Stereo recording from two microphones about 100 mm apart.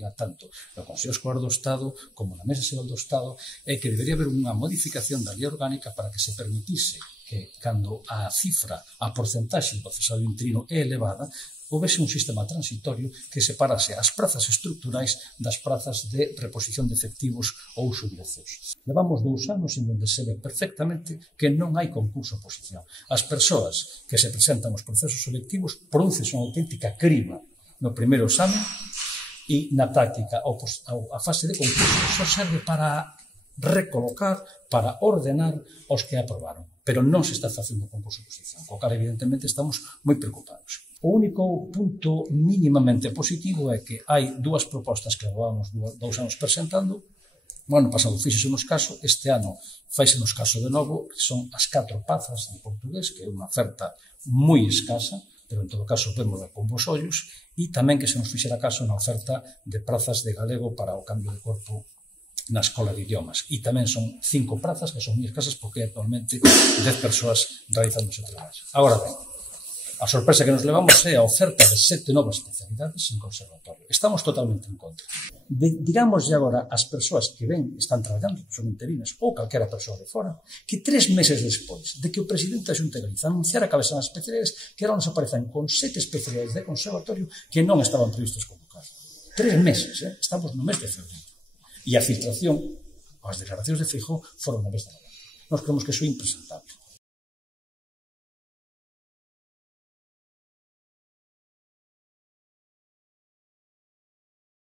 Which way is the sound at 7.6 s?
Centre (ahead or behind).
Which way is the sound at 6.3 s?
15° right (ahead or behind).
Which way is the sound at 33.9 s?
15° left (ahead or behind).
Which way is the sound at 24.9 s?
5° right (ahead or behind).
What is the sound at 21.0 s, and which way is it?
Speech, centre (ahead or behind).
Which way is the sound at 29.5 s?
Centre (ahead or behind).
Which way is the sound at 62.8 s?
5° right (ahead or behind).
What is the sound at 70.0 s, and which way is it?
Speech, centre (ahead or behind).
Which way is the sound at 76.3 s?
5° left (ahead or behind).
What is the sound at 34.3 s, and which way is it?
Speech, 5° left (ahead or behind).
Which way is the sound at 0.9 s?
Centre (ahead or behind).